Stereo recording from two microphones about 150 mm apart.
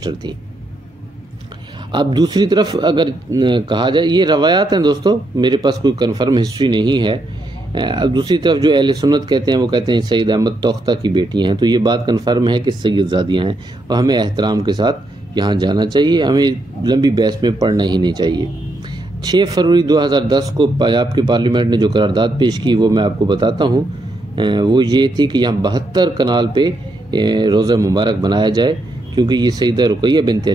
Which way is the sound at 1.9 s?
30° right (ahead or behind).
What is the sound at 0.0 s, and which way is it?
Speech, 30° right (ahead or behind).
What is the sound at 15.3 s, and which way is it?
Speech, 30° right (ahead or behind).